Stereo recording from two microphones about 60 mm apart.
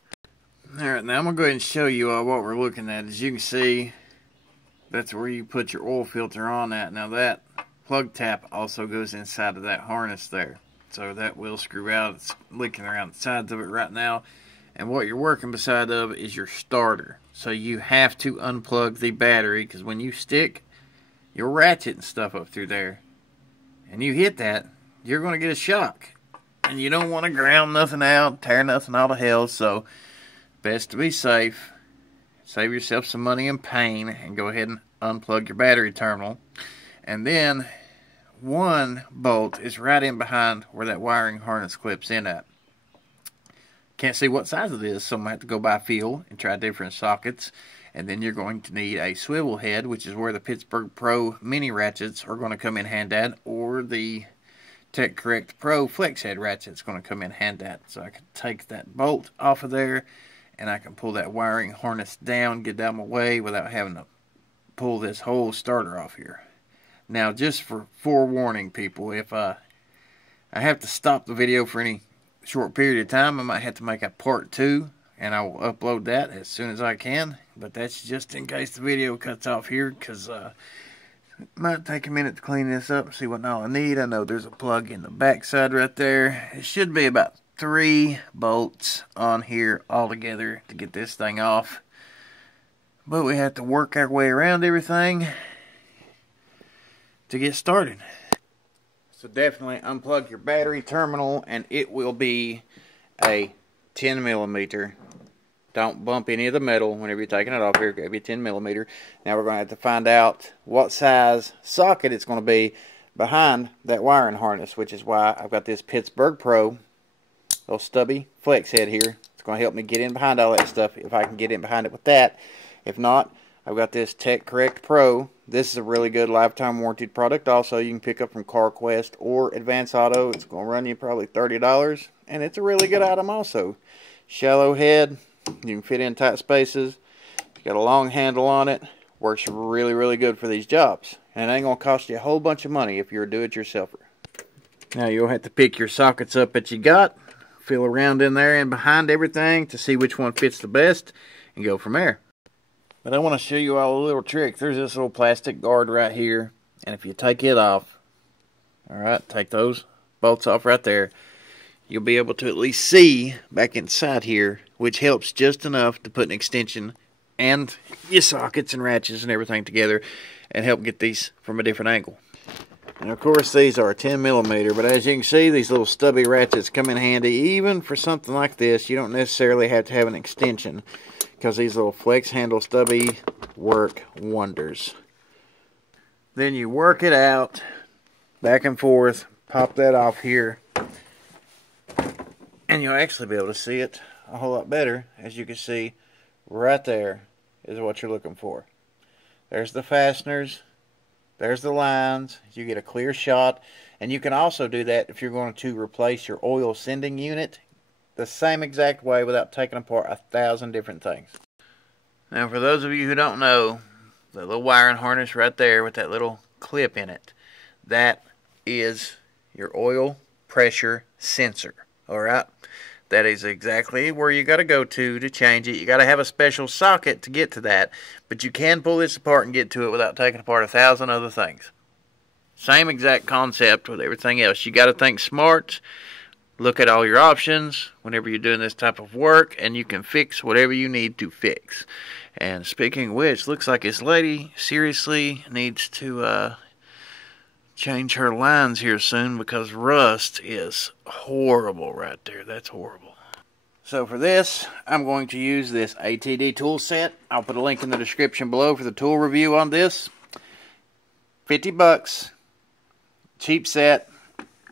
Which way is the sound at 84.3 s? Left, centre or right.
Centre.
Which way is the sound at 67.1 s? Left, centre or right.
Centre.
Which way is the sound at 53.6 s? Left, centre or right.
Centre.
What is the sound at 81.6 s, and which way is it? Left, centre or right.
Speech, centre.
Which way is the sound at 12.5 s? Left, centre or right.
Centre.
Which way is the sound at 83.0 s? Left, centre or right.
Right.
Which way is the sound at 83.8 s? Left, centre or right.
Centre.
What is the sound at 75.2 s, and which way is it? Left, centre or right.
Speech, centre.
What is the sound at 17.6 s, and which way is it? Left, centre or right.
Speech, centre.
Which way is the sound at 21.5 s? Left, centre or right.
Centre.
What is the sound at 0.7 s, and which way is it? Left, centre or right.
Speech, centre.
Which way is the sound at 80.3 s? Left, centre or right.
Left.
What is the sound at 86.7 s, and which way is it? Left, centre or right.
Speech, centre.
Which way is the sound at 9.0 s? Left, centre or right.
Centre.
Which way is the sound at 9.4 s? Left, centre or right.
Left.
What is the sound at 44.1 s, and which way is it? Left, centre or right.
Speech, centre.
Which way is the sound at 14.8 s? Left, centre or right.
Centre.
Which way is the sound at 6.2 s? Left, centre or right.
Centre.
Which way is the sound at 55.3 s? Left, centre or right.
Centre.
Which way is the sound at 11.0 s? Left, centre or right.
Centre.